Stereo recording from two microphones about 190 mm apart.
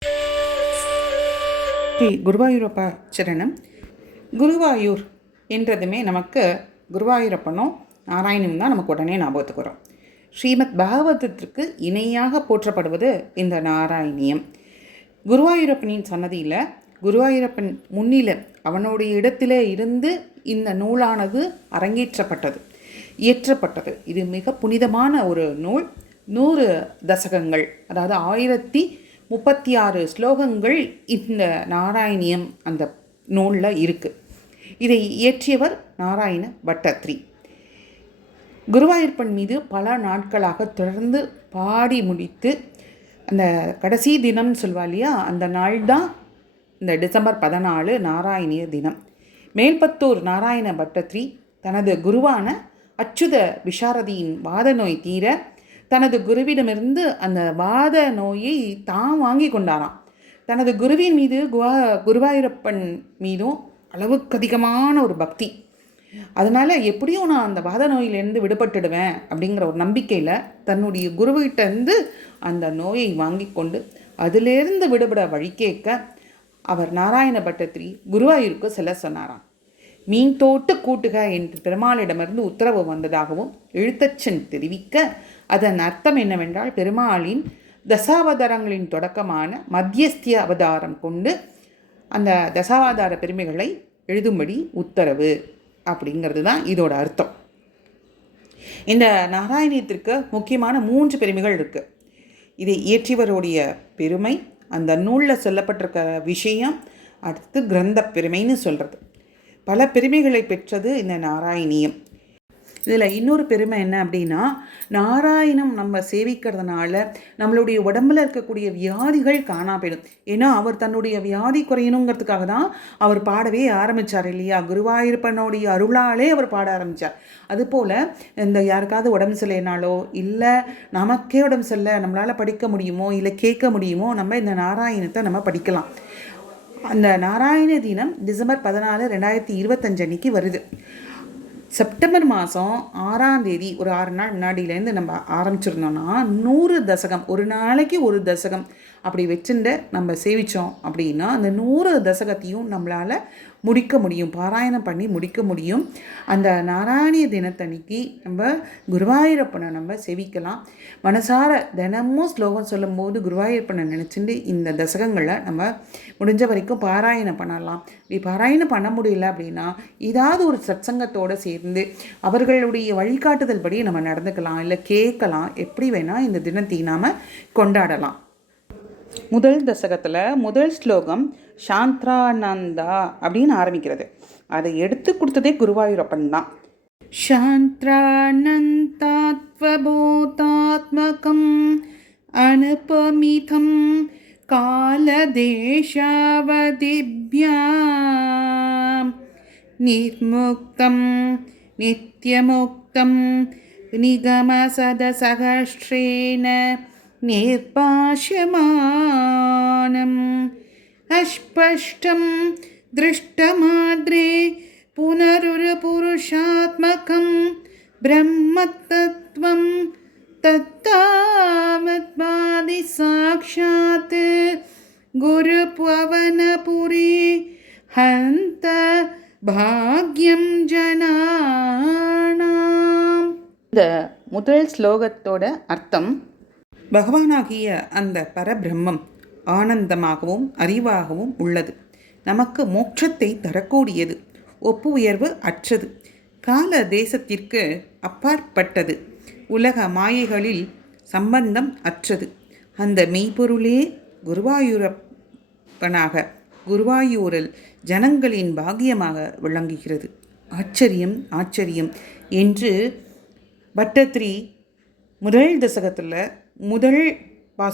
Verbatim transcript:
ஸ்ரீ குருவாயூரப்பா சரணம். குருவாயூர் என்றதுமே நமக்கு குருவாயூரப்பனும் நாராயணனும் தான் நமக்கு உடனே ஞாபகத்துக்கு வரும். ஸ்ரீமத் பாகவதத்திற்கு இணையாக போற்றப்படுவது இந்த நாராயணியம். குருவாயூரப்பனின் சன்னதியில் குருவாயூரப்பன் முன்னில அவனுடைய இடத்திலே இருந்து இந்த நூலானது அரங்கேற்றப்பட்டது, இயற்றப்பட்டது. இது மிக புனிதமான ஒரு நூல். நூறு தசகங்கள், அதாவது ஆயிரத்தி முப்பத்தி ஆறு ஸ்லோகங்கள் இந்த நாராயணியம் அந்த நூலில் இருக்குது. இதை இயற்றியவர் நாராயண பட்டத்ரி. குருவாயூரப்பன் மீது பல நாட்களாக தொடர்ந்து பாடி முடித்து அந்த கடைசி தினம்னு சொல்வா இல்லையா, அந்த நாள் தான் இந்த டிசம்பர் பதினாலு நாராயணிய தினம். மேல்பத்தூர் நாராயண பட்டத்ரி தனது குருவான அச்சுத விஷாரதியின் வாத நோய் தீர தனது குருவிடமிருந்து அந்த வாத நோயை தான் வாங்கி கொண்டாராம். தனது குருவின் மீது குவா குருவாயூரப்பன் மீதும் அளவுக்கு அதிகமான ஒரு பக்தி. அதனால் எப்படியும் நான் அந்த வாத நோயிலேருந்து விடுபட்டுடுவேன் அப்படிங்கிற ஒரு நம்பிக்கையில் தன்னுடைய குருவிட்டேருந்து அந்த நோயை வாங்கி கொண்டு அதிலேருந்து விடுபட வழி கேட்க அவர் நாராயண பட்டத்ரி குருவாயூருக்கு செல்ல சொன்னாராம். மீன் தோட்டு கூட்டுக என்று பெருமாளிடமிருந்து உத்தரவு வந்ததாகவும் எழுத்தச்சன் தெரிவிக்க, அதன் அர்த்தம் என்னவென்றால் பெருமாளின் தசாவதாரங்களின் தொடக்கமான மத்தியஸ்திய அவதாரம் கொண்டு அந்த தசாவதார பெருமைகளை எழுதும்படி உத்தரவு அப்படிங்கிறது தான் இதோட அர்த்தம். இந்த நாராயணியத்திற்கு முக்கியமான மூன்று பெருமைகள் இருக்குது. இதை இயற்றியவருடைய பெருமை, அந்த நூலில் சொல்லப்பட்டிருக்க விஷயம், அடுத்து கிரந்த பெருமைன்னு சொல்கிறது. பல பெருமைகளை பெற்றது இந்த நாராயணியம். இதில் இன்னொரு பெருமை என்ன அப்படின்னா, நாராயணம் நம்ம சேவிக்கிறதுனால நம்மளுடைய உடம்பில் இருக்கக்கூடிய வியாதிகள் காணா போயிடும். ஏன்னா அவர் தன்னுடைய வியாதி குறையணுங்கிறதுக்காக தான் அவர் பாடவே ஆரம்பித்தார் இல்லையா. குருவாயூரப்பனுடைய அருளாலே அவர் பாட ஆரம்பித்தார். அதுபோல் இந்த யாருக்காவது உடம்பு சரியில்லைனாலோ, இல்லை நமக்கே உடம்பு சரியில்லை, நம்மளால் படிக்க முடியுமோ இல்லை கேட்க முடியுமோ, நம்ம இந்த நாராயணத்தை நம்ம படிக்கலாம். அந்த நாராயண தினம் டிசம்பர் பதினாலு ரெண்டாயிரத்தி இருபத்தஞ்சு அன்னைக்கு வருது. செப்டம்பர் மாதம் ஆறாம் தேதி ஒரு ஆறு நாள் முன்னாடியிலேருந்து நம்ம ஆரம்பிச்சிருந்தோம்னா நூறு தசகம், ஒரு நாளைக்கு ஒரு தசகம் அப்படி வச்சுட்டு நம்ம சேவித்தோம் அப்படின்னா அந்த நூறு தசகத்தையும் நம்மளால் முடிக்க முடியும், பாராயணம் பண்ணி முடிக்க முடியும். அந்த நாராயணிய தினத்தன்னைக்கு நம்ம குருவாயூரப்பனை நம்ம சேவிக்கலாம். மனசார தினமும் ஸ்லோகம் சொல்லும்போது குருவாயூரப்பனை நினச்சிட்டு இந்த தசகங்களை நம்ம முடிஞ்ச வரைக்கும் பாராயணம் பண்ணலாம். இப்படி பாராயணம் பண்ண முடியல அப்படின்னா ஏதாவது ஒரு சத்சங்கத்தோடு சேர்ந்து அவர்களுடைய வழிகாட்டுதல் படி நம்ம நடந்துக்கலாம், இல்லை கேட்கலாம். எப்படி வேணால் இந்த தினத்தை நாம் கொண்டாடலாம். முதல் தசகத்தில் முதல் ஸ்லோகம் சாந்த்ரானந்தா அப்படின்னு ஆரம்பிக்கிறது. அதை எடுத்து கொடுத்ததே குருவாயூரப்பன் தான். சாந்த்ரானந்தாத்வபோதாத்மகம் அனுபமிதம் காலதேஷாவதிப்யாம் நிர்முக்தம் நித்யமுக்தம் நிகமசதசகஸ்ரேன நிர்பாஷ்யமானம் அஸ்பஷ்டம் திருஷ்டமாத்ரே புனருரு புருஷாத்மகம் பிரம்மதத்வம் தத்தாவத்வாதி சாக்ஷாத் குருபவனபுரி ஹந்த பாக்யம் ஜனானாம். இந்த முதல் ஸ்லோகத்தோட அர்த்தம், பகவானாகிய அந்த பரபிரம்மம் ஆனந்தமாகவும் அறிவாகவும் உள்ளது, நமக்கு மோட்சத்தை தரக்கூடியது, ஒப்பு உயர்வு அற்றது, கால தேசத்திற்கு அப்பாற்பட்டது, உலக மாயைகளில் சம்பந்தம் அற்றது. அந்த மெய்ப்பொருளே குருவாயூரப்பனாக குருவாயூரில் ஜனங்களின் பாக்கியமாக விளங்குகிறது. ஆச்சரியம் ஆச்சரியம் என்று பட்டத்ரி முதல் தசகத்தில் முதல்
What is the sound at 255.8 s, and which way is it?
A woman's voice, 45° right (ahead or behind).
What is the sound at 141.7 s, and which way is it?
A woman's voice, 45° right (ahead or behind).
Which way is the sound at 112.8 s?
40° right (ahead or behind).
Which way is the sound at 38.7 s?
35° right (ahead or behind).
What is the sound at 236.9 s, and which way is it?
A woman's voice, 45° right (ahead or behind).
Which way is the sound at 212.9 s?
50° right (ahead or behind).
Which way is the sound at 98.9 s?
40° right (ahead or behind).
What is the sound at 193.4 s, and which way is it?
Mantra, 40° right (ahead or behind).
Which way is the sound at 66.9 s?
35° right (ahead or behind).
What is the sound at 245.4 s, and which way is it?
Speech, 45° right (ahead or behind).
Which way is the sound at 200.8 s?
40° right (ahead or behind).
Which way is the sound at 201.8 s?
45° right (ahead or behind).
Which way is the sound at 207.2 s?
35° right (ahead or behind).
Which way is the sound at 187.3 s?
45° right (ahead or behind).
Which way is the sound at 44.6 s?
40° right (ahead or behind).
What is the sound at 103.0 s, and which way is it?
Speech, 35° right (ahead or behind).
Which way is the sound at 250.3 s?
60° right (ahead or behind).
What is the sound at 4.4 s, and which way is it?
Speech, 35° right (ahead or behind).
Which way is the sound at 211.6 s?
40° right (ahead or behind).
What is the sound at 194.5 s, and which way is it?
Female singing, 45° right (ahead or behind).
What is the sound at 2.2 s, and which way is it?
Speech, 35° right (ahead or behind).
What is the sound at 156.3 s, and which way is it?
Speech, 40° right (ahead or behind).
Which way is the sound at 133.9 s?
35° right (ahead or behind).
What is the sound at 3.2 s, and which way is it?
A woman's voice, 50° right (ahead or behind).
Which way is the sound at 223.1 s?
40° right (ahead or behind).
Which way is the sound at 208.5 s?
45° right (ahead or behind).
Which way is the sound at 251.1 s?
45° right (ahead or behind).